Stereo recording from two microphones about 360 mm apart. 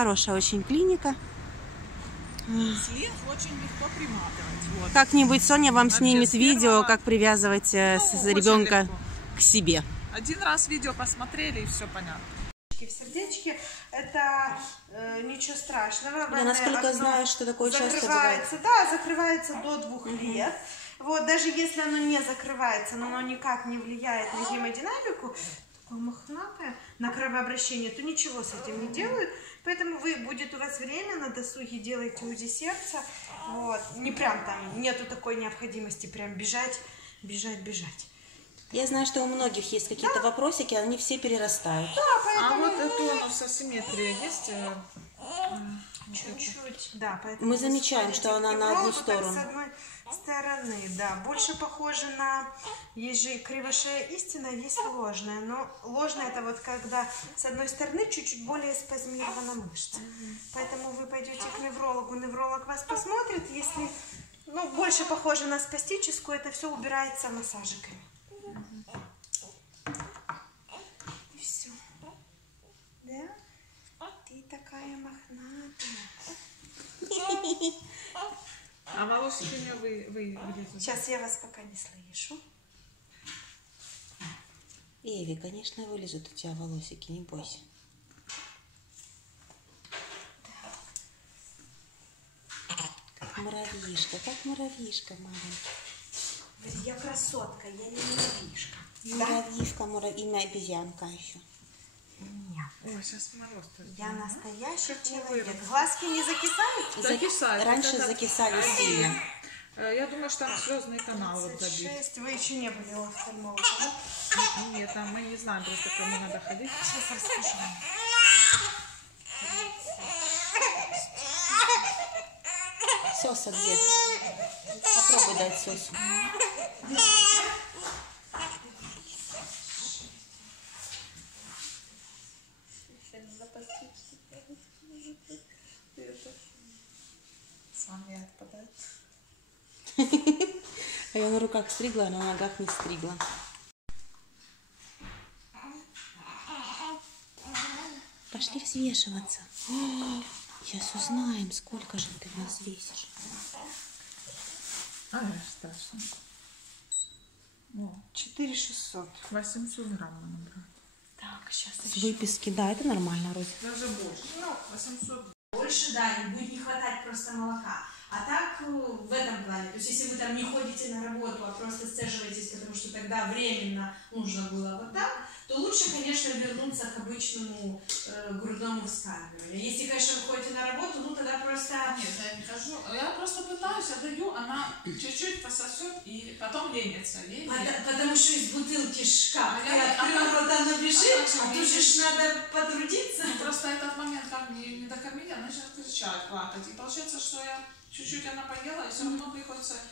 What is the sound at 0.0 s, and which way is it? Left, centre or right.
Speech, centre.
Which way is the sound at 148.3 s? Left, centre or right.
Centre.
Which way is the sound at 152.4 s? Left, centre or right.
Centre.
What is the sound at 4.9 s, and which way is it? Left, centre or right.
Speech, centre.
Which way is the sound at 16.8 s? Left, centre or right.
Centre.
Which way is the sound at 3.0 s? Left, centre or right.
Centre.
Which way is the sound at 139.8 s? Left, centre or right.
Centre.